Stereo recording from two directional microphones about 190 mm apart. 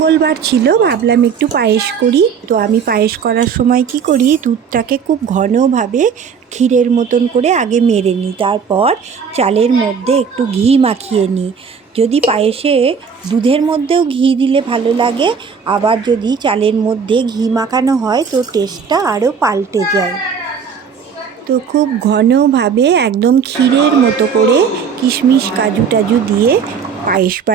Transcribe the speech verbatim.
মঙ্গলবার ছিল, ভাবলাম একটু পায়েস করি। তো আমি পায়েস করার সময় কি করি, দুধটাকে খুব ঘনভাবে ক্ষীরের মতন করে আগে মেরে নিই, তারপর চালের মধ্যে একটু ঘি মাখিয়ে নিই। যদি পায়েসে দুধের মধ্যেও ঘি দিলে ভালো লাগে, আবার যদি চালের মধ্যে ঘি মাখানো হয় তো টেস্টটা আরও পাল্টে যায়। তো খুব ঘনভাবে একদম ক্ষীরের মতো করে কিশমিশ কাজু টাজু দিয়ে পায়েস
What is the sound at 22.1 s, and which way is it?
Speech, 65° right (ahead or behind).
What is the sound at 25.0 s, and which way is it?
Speech, 55° right (ahead or behind).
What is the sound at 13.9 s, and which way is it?
A woman's voice, 25° right (ahead or behind).